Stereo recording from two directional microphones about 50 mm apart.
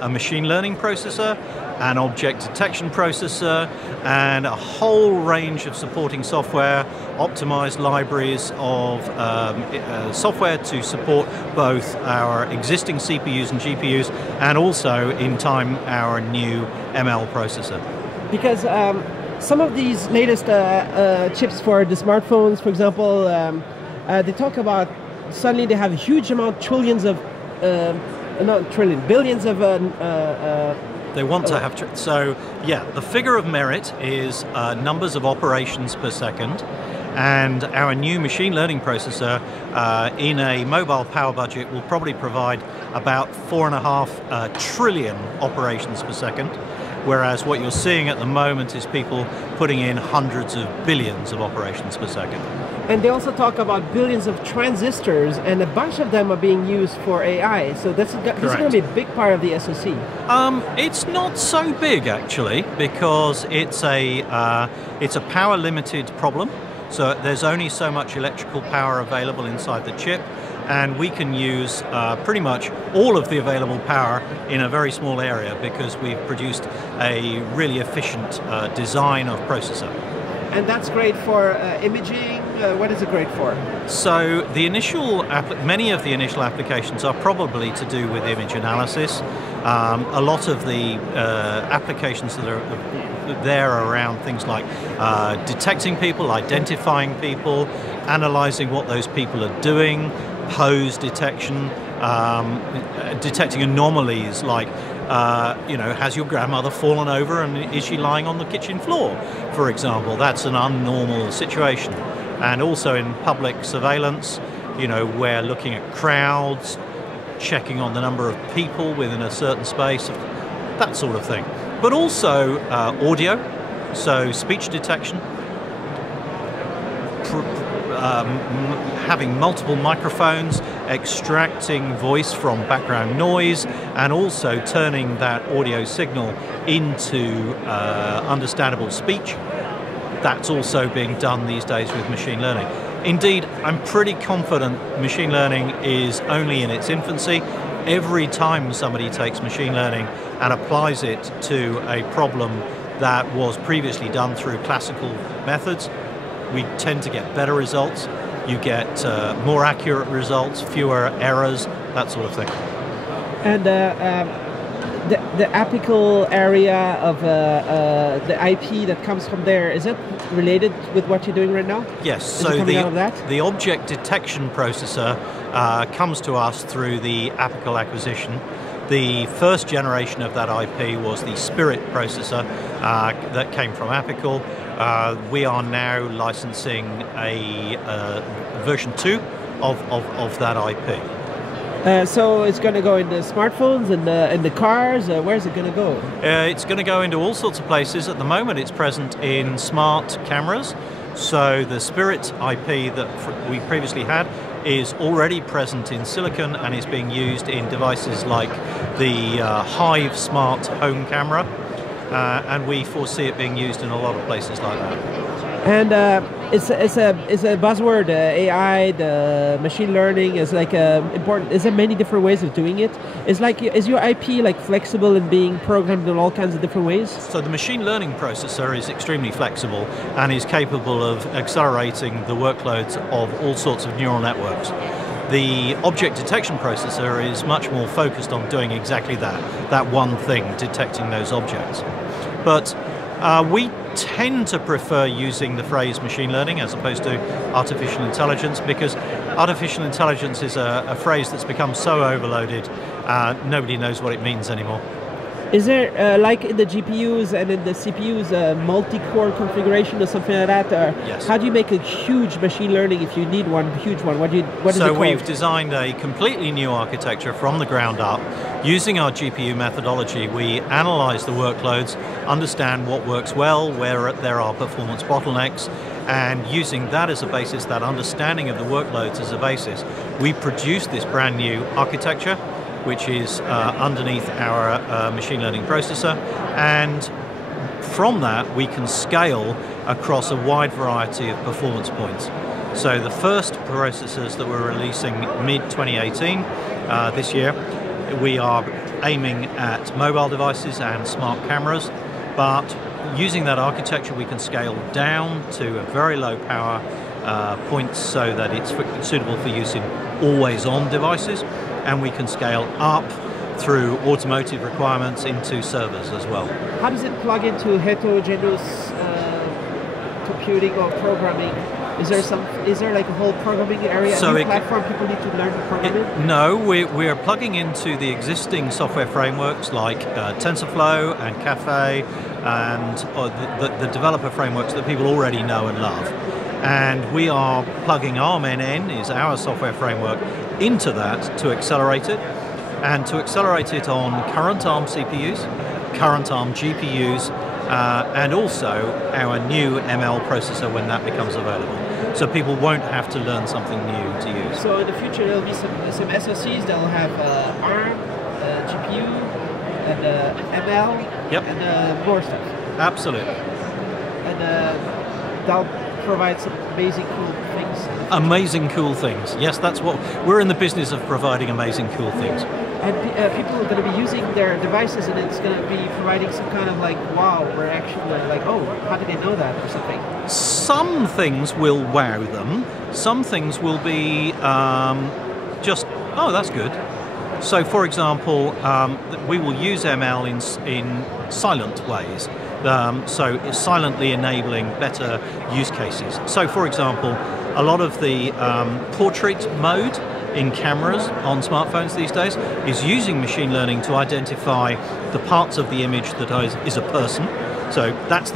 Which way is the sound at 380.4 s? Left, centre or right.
Centre.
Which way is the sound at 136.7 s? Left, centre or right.
Centre.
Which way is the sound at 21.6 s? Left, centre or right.
Centre.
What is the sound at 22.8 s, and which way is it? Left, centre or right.
Speech, centre.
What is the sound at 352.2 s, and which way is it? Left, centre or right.
A man's voice, centre.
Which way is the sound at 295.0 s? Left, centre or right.
Centre.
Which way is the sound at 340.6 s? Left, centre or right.
Centre.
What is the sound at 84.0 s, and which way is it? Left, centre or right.
Speech, centre.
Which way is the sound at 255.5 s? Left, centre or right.
Centre.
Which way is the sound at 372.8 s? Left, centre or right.
Right.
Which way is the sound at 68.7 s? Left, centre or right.
Centre.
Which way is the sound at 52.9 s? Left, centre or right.
Centre.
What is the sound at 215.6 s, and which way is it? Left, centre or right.
Speech, centre.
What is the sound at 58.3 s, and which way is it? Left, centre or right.
Speech, centre.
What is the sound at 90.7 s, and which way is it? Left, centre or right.
Speech, centre.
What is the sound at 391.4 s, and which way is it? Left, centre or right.
Speech, centre.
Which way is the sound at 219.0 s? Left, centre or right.
Centre.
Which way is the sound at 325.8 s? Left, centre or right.
Centre.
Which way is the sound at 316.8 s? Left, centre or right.
Centre.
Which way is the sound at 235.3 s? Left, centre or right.
Centre.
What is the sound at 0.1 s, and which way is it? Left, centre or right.
Speech, centre.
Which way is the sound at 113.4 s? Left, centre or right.
Centre.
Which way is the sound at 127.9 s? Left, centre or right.
Centre.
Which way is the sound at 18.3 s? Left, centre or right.
Centre.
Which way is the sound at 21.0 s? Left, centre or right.
Centre.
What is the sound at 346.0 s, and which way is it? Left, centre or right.
A man's voice, centre.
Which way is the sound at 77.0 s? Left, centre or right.
Centre.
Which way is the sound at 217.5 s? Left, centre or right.
Centre.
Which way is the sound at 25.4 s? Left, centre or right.
Centre.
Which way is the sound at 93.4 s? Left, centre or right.
Centre.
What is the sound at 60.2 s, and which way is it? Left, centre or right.
Speech, centre.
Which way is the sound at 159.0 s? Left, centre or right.
Centre.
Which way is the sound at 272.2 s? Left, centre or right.
Centre.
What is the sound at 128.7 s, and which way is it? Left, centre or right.
A man's voice, centre.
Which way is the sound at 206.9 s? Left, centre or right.
Centre.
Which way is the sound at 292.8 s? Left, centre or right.
Centre.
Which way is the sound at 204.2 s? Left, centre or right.
Centre.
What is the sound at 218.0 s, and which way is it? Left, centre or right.
Speech, centre.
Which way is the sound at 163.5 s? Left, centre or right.
Centre.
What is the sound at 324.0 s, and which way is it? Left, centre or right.
A man's voice, centre.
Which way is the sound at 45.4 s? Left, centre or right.
Centre.